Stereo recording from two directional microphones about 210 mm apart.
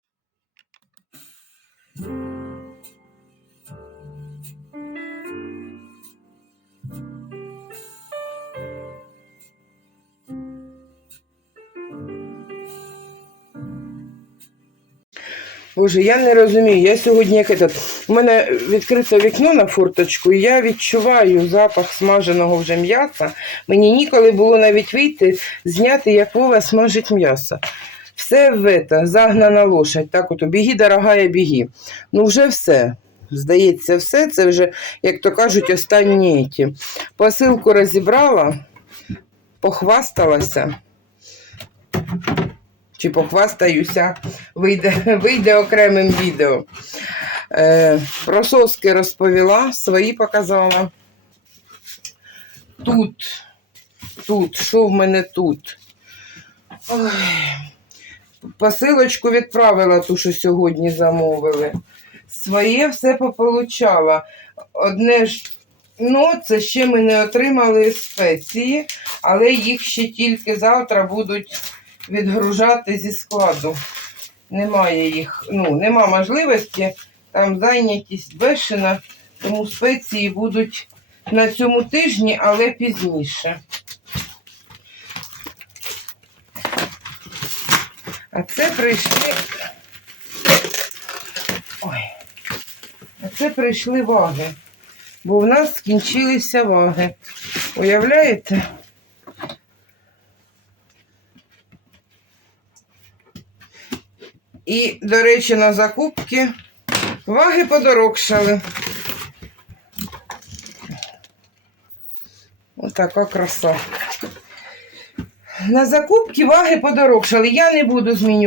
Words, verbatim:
Боже, я не розумію, я сьогодні, як этот, у мене відкрите вікно на форточку, і я відчуваю запах смаженого вже м'яса. Мені ніколи було навіть вийти, зняти, як Вова смажить м'ясо. Все в это, загнана лошадь, так от, біги, дорогая, біги. Ну вже все, здається, все, це вже, як то кажуть, останні ті. Посилку розібрала, похвасталася. Чи похвастаюся, вийде, вийде окремим відео. Е, про соски розповіла, свої показала. Тут, тут, що в мене тут? Ой. Посилочку відправила ту, що сьогодні замовили. Своє все пополучала. Одне ж, ну, це ще ми не отримали спеції, але їх ще тільки завтра будуть відгружати зі складу. Немає їх, ну, нема можливості, там зайнятість бешена, тому спеції будуть на цьому тижні, але пізніше. А це прийшли, ой, а це прийшли ваги, бо в нас скінчилися ваги. Уявляєте? І, до речі, на закупки ваги подорожчали. Ось така краса. На закупки ваги подорожчали. Я не буду змінювати.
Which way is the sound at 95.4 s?
50° left (ahead or behind).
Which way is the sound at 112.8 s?
50° left (ahead or behind).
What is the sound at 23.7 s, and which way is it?
Speech, 40° left (ahead or behind).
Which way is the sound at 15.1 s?
45° left (ahead or behind).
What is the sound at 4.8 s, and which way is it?
Music, 35° right (ahead or behind).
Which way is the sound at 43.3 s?
50° left (ahead or behind).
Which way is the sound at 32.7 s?
30° left (ahead or behind).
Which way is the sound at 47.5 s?
50° left (ahead or behind).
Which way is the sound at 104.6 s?
50° left (ahead or behind).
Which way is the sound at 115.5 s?
50° left (ahead or behind).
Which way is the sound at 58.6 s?
50° left (ahead or behind).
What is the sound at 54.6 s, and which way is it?
Speech, 50° left (ahead or behind).